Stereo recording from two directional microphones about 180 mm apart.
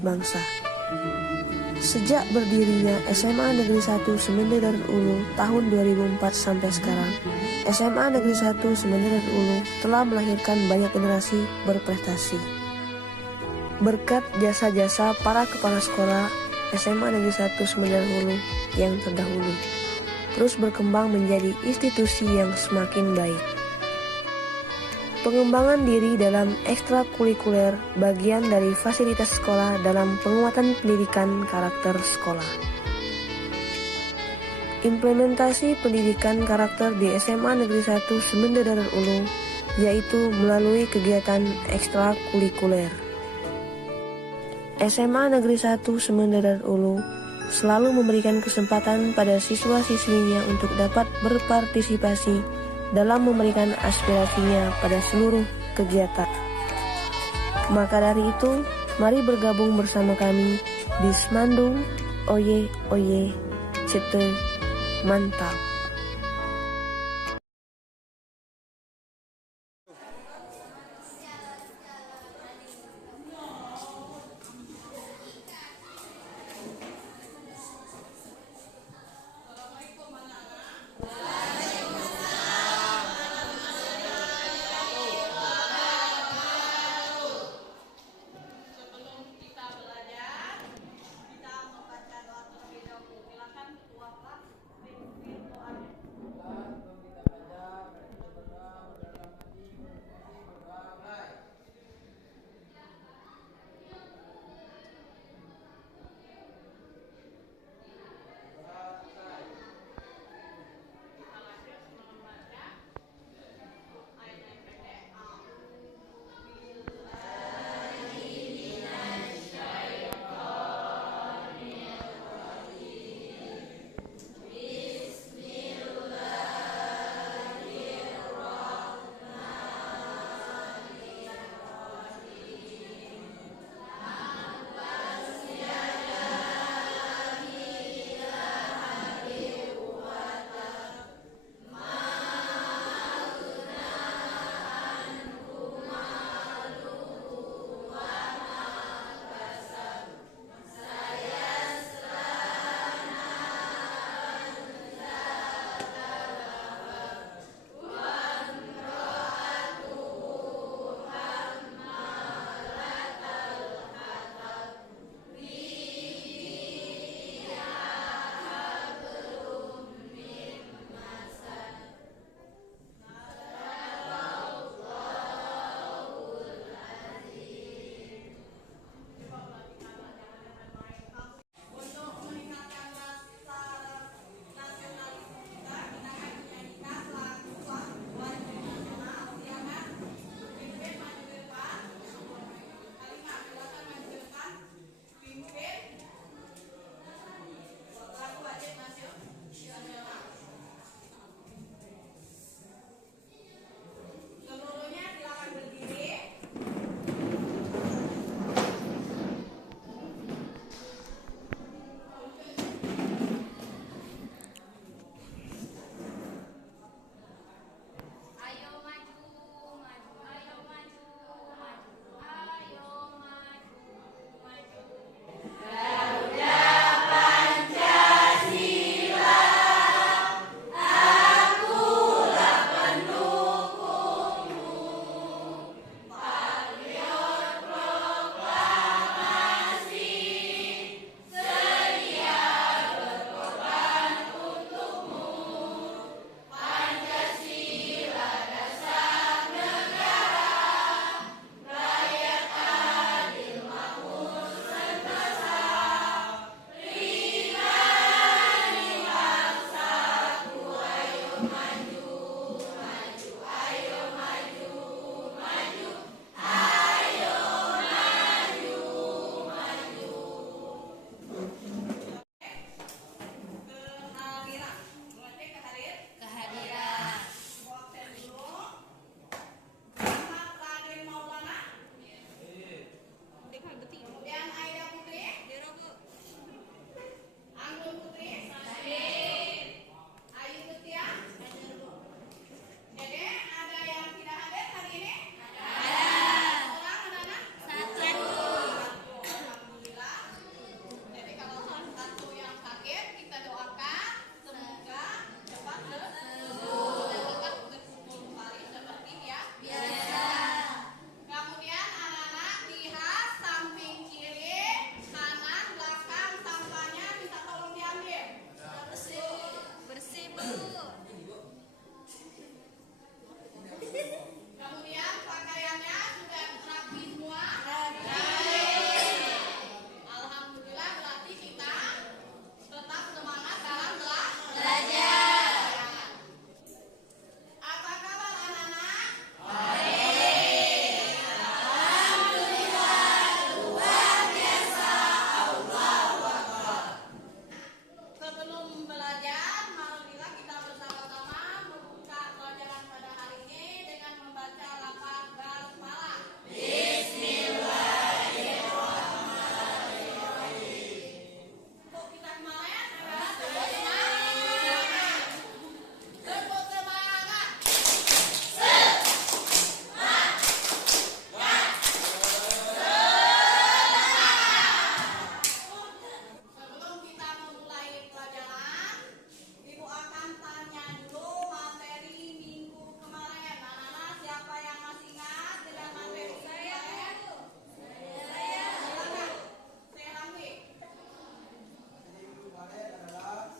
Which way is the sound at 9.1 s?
Centre (ahead or behind).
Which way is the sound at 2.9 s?
20° right (ahead or behind).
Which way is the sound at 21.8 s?
Centre (ahead or behind).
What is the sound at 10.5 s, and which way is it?
Speech, centre (ahead or behind).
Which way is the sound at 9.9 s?
20° right (ahead or behind).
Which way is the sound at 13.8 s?
5° right (ahead or behind).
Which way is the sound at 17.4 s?
Centre (ahead or behind).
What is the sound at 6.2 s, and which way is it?
Speech, 20° right (ahead or behind).